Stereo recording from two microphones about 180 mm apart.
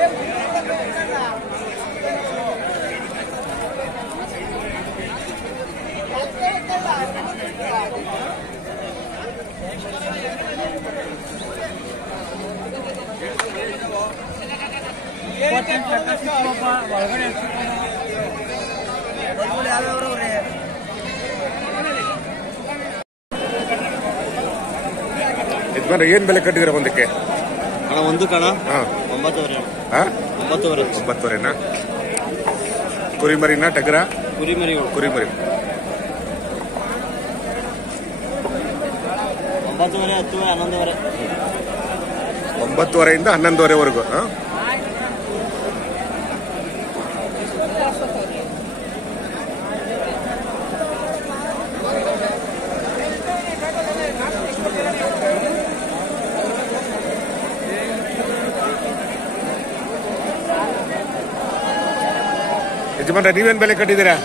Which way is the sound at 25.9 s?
10° left (ahead or behind).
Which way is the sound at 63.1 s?
5° right (ahead or behind).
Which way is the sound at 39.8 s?
45° left (ahead or behind).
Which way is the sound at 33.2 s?
5° left (ahead or behind).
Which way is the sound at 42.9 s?
Centre (ahead or behind).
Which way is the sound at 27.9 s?
35° left (ahead or behind).